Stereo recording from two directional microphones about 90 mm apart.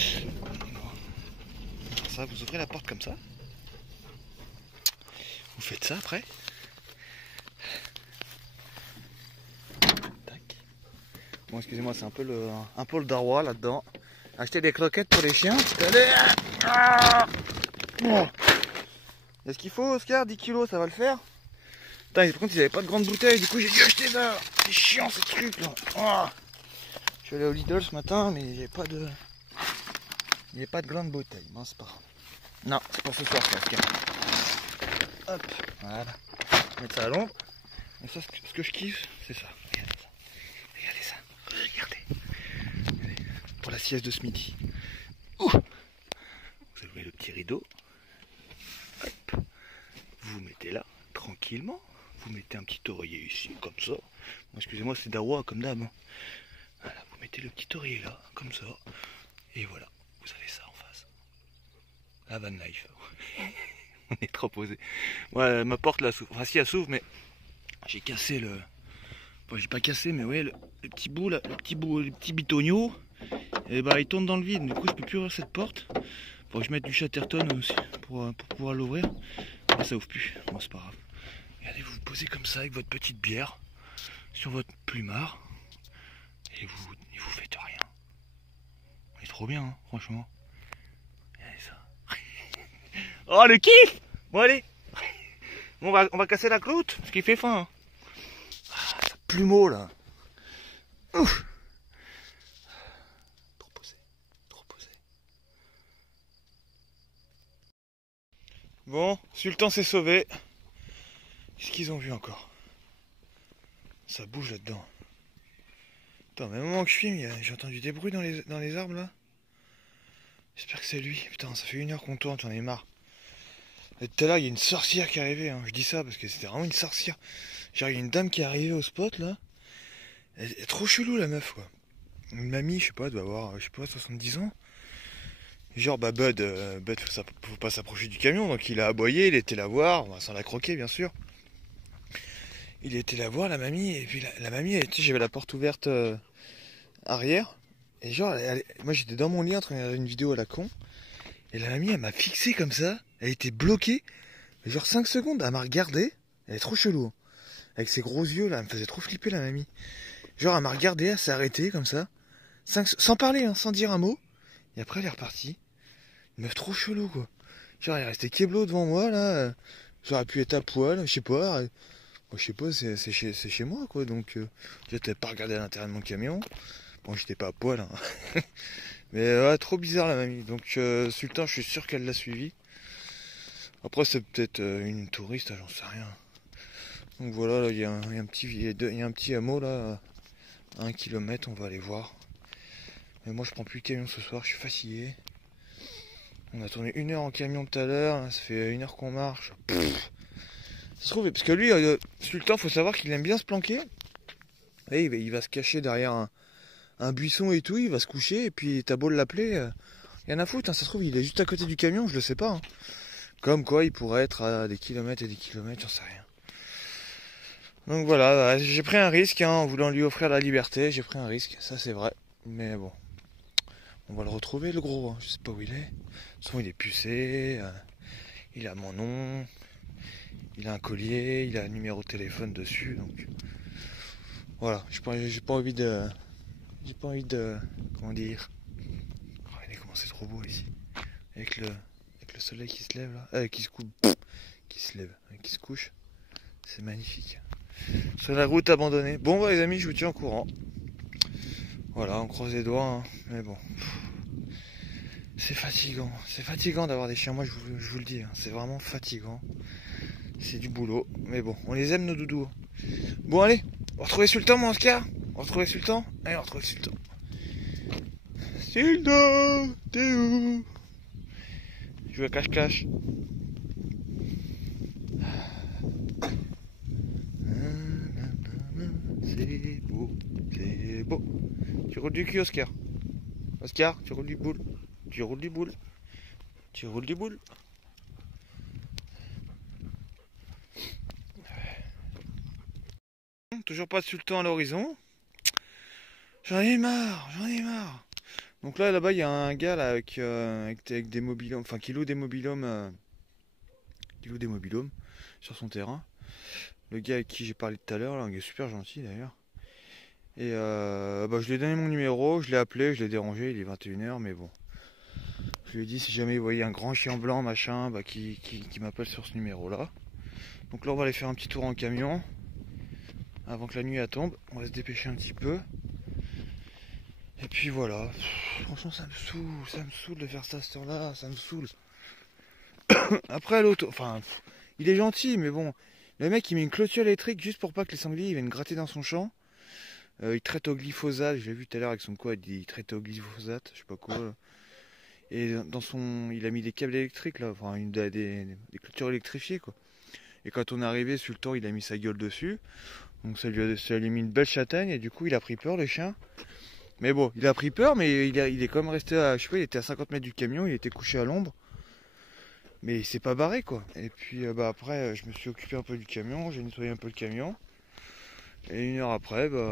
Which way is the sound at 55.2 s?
45° left (ahead or behind).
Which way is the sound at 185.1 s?
15° left (ahead or behind).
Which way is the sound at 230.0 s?
25° left (ahead or behind).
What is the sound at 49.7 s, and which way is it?
Sniff, 35° left (ahead or behind).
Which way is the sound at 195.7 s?
45° left (ahead or behind).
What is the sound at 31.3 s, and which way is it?
Speech, 45° right (ahead or behind).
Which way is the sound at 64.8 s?
5° left (ahead or behind).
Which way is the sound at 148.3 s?
40° left (ahead or behind).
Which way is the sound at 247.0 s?
35° left (ahead or behind).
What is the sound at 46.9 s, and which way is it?
Speech, 20° left (ahead or behind).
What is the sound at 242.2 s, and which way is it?
Speech, 10° left (ahead or behind).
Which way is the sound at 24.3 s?
10° left (ahead or behind).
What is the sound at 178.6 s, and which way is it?
Speech, 25° left (ahead or behind).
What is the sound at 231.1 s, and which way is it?
Speech, 35° left (ahead or behind).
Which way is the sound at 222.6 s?
30° left (ahead or behind).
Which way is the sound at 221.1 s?
50° left (ahead or behind).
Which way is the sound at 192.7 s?
20° left (ahead or behind).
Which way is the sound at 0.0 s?
20° left (ahead or behind).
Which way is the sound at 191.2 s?
25° left (ahead or behind).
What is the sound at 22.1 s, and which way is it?
Speech, 15° right (ahead or behind).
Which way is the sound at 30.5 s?
35° right (ahead or behind).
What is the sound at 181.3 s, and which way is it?
Speech, 15° left (ahead or behind).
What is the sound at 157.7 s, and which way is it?
Speech, 30° left (ahead or behind).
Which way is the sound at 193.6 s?
20° left (ahead or behind).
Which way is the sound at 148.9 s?
20° left (ahead or behind).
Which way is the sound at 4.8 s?
30° left (ahead or behind).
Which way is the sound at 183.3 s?
30° left (ahead or behind).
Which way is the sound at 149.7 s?
35° left (ahead or behind).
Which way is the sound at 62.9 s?
5° right (ahead or behind).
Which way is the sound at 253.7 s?
15° left (ahead or behind).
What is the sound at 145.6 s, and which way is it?
Speech, 15° left (ahead or behind).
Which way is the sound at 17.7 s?
30° right (ahead or behind).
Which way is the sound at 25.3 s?
15° right (ahead or behind).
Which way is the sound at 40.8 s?
40° left (ahead or behind).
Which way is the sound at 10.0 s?
20° right (ahead or behind).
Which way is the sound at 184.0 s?
15° left (ahead or behind).